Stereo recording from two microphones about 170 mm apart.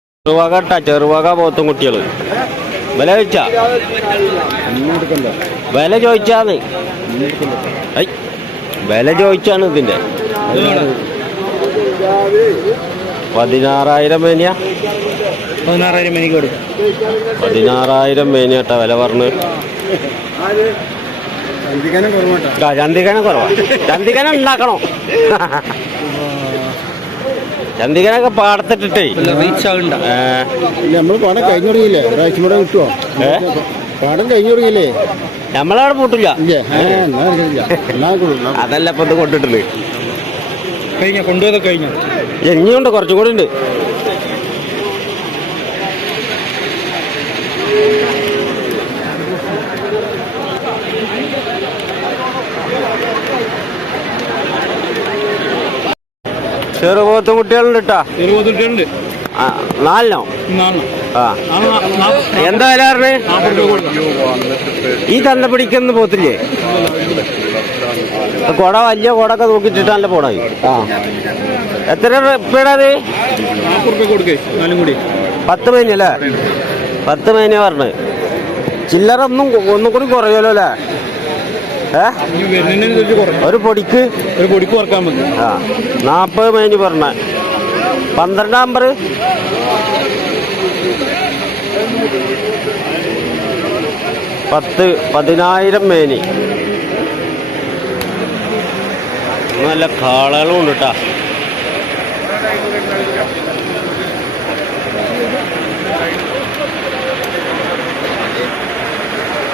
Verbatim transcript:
ചെറുവക ചെറുവക പോത്തും കുട്ടികൾ വില ചോദിച്ചാ വില ചോദിച്ചാന്ന് വില ചോദിച്ചാണ് ഇതിന്റെ പതിനാറായിരം മേനിയ പതിനാറായിരം മേനിക്ക് കൊടുക്കും പതിനാറായിരം മേനിയാട്ടാ വില പറഞ്ഞ് ചന്തിക്കനം കുറവാ ചന്തിക്കനം ഉണ്ടാക്കണോ ചന്തിക്കനൊക്കെ പാടത്തിട്ടിട്ടേ നമ്മള് പാടം കഴിഞ്ഞു തുടങ്ങിയില്ലേ ഒരാഴ്ച കൂടെ കിട്ടുമോ പാടം കഴിഞ്ഞു തുടങ്ങിയില്ലേ നമ്മളവിടെ പൂട്ടില്ല അതല്ല ഇപ്പൊ ഇത് കൊണ്ടിട്ടുണ്ട് കഴിഞ്ഞ കൊണ്ടുപോയതൊക്കെ കഴിഞ്ഞു ഇനിയുണ്ട് കുറച്ചും കൂടി ഉണ്ട് ചെറുപോത്തും കുട്ടികളുണ്ട് കേട്ടാ ചെറുപോത്തുണ്ട് നാലിനോ ആ എന്താ വില പറഞ്ഞേ ഈ തണ്ട പിടിക്കുന്ന പോത്തില്ലേ കൊട വലിയ കൊടൊക്കെ നോക്കിട്ടിട്ടാണല്ലോ പോണത് ആ എത്ര രൂപയുടെ അത് പത്ത് മേനല്ലേ പത്ത് മേന പറഞ്ഞ് ചില്ലറ ഒന്നും ഒന്നും കൂടി കുറയുമല്ലോ അല്ലേ ഒരു പൊടിക്ക് ഒരു പൊടിക്ക് കുറക്കാൻ മതി ആ നാപ്പത് മേനി പറഞ്ഞ പന്ത്രണ്ടാം നമ്പർ പത്ത് പതിനായിരം മേനി നല്ല കാളകളും ഉണ്ട് കേട്ടാ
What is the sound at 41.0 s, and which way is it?
Speech, 90° left.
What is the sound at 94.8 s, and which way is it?
A man's voice, 5° left (ahead or behind).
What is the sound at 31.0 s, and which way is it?
Speech, 40° right (ahead or behind).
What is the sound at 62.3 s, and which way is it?
Speech, 10° left (ahead or behind).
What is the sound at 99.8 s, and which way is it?
Speech, 5° left (ahead or behind).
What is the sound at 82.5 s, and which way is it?
Speech, 80° left.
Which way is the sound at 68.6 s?
10° left (ahead or behind).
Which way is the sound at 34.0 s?
35° right (ahead or behind).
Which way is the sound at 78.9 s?
25° left (ahead or behind).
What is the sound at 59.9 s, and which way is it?
Speech, 10° left (ahead or behind).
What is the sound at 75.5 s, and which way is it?
A man's voice, 15° left (ahead or behind).